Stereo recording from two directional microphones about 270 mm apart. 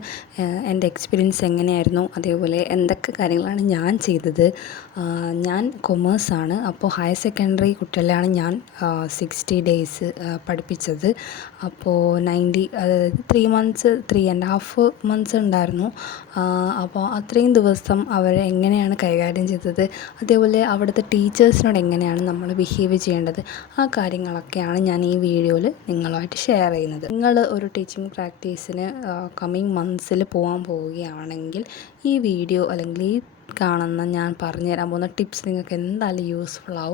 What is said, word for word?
എൻ്റെ എക്സ്പീരിയൻസ് എങ്ങനെയായിരുന്നു, അതേപോലെ എന്തൊക്കെ കാര്യങ്ങളാണ് ഞാൻ ചെയ്തത്. ഞാൻ കൊമേഴ്സാണ്. അപ്പോൾ ഹയർ സെക്കൻഡറി കുട്ടികളെയാണ് ഞാൻ സിക്സ്റ്റി ഡേയ്സ് പഠിപ്പിച്ചത്. അപ്പോൾ നയൻറ്റി അതായത് three months three and half months ഉണ്ടായിരുന്നു. അപ്പോൾ അത്രയും ദിവസം അവർ എങ്ങനെയാണ് കൈകാര്യം ചെയ്തത്, അതേപോലെ അവിടുത്തെ ടീച്ചേഴ്സിനോട് എങ്ങനെയാണ് നമ്മൾ ബിഹേവ് ചെയ്യേണ്ടത്, ആ കാര്യങ്ങളൊക്കെയാണ് ഞാൻ ഈ വീഡിയോയിൽ നിങ്ങളുമായിട്ട് ഷെയർ ചെയ്യുന്നത്. നിങ്ങൾ ഒരു ടീച്ചിങ് പ്രാക്ടീസിന് കമ്മിങ് മന്ത്സിൽ പോകാൻ പോവുകയാണെങ്കിൽ ഈ വീഡിയോ അല്ലെങ്കിൽ ഈ കാണുന്ന ഞാൻ പറഞ്ഞു തരാൻ പോകുന്ന ടിപ്സ് നിങ്ങൾക്ക് എന്തായാലും യൂസ്ഫുൾ ആവും.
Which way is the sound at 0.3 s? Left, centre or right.
Left.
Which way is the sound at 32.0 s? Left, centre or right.
Left.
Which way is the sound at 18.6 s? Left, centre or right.
Left.